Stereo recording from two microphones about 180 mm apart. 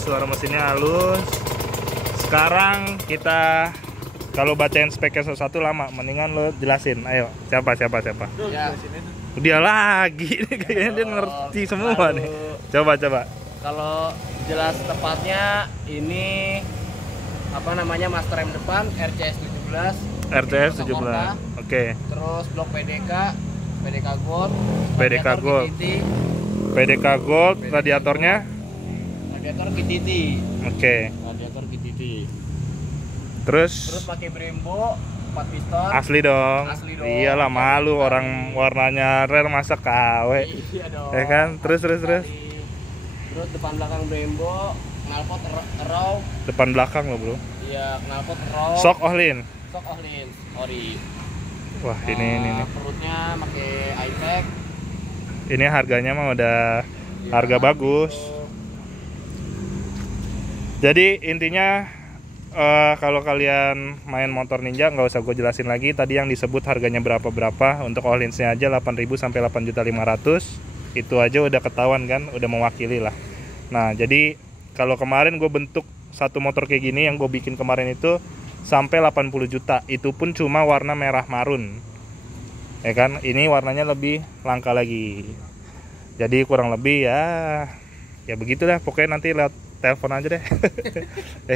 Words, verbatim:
Suara mesinnya halus. Sekarang kita kalau bacain speknya satu-satu lama, mendingan lo jelasin. Ayo, siapa siapa siapa? Ya. Dia lagi, kayaknya dia ngerti semua Aduh. nih. Coba coba. Kalau jelas tepatnya ini apa namanya master rem depan R C S tujuh belas. R C S tujuh belas. Oke. Okay. Terus blok P D K, P D K Gold, P D K Gold. P D K Gold, P D K radiatornya? Radiator G T T. Oke. Okay. Radiator G T T. Terus? Terus pakai Brembo empat piston. Asli dong. Asli dong. Iyalah malu ya, orang warnanya rare masa K W. Iya dong. Ya kan? Terus terus terus. Terus depan belakang Brembo, knalpot raw. Depan belakang loh, Bro. Iya, knalpot raw. Shock Ohlin. Shock Ohlin, ori. Wah, nah, ini ini nih. Perutnya pakai I-Tech. Ini harganya mah udah ya, harga bagus. Itu. Jadi intinya uh, kalau kalian main motor Ninja nggak usah gue jelasin lagi. Tadi yang disebut harganya berapa-berapa. Untuk Ohlinsnya aja delapan ribu sampai delapan juta lima ratus. Itu aja udah ketahuan kan, udah mewakili lah. Nah, jadi kalau kemarin gue bentuk satu motor kayak gini yang gue bikin kemarin itu sampai delapan puluh juta. Itu pun cuma warna merah marun. Ya kan, ini warnanya lebih langka lagi. Jadi kurang lebih ya ya begitulah, pokoknya nanti lihat telepon aja deh.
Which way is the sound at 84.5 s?
5° right (ahead or behind).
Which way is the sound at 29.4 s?
50° left (ahead or behind).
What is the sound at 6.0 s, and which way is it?
Speech, 20° left (ahead or behind).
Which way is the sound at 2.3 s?
15° right (ahead or behind).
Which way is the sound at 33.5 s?
5° left (ahead or behind).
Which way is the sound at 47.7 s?
35° left (ahead or behind).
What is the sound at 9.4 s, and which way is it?
Speech, 5° left (ahead or behind).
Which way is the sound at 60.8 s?
Centre (ahead or behind).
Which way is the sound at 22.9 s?
20° left (ahead or behind).